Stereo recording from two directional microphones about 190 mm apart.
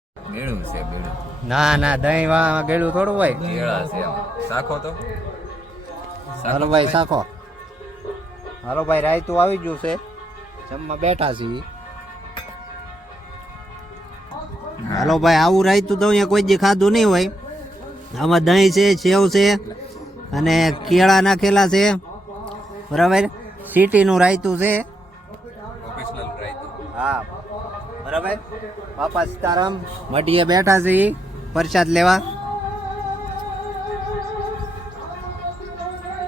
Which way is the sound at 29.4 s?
20° right (ahead or behind).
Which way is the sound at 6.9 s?
25° right (ahead or behind).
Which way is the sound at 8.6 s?
10° left (ahead or behind).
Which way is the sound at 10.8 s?
35° right (ahead or behind).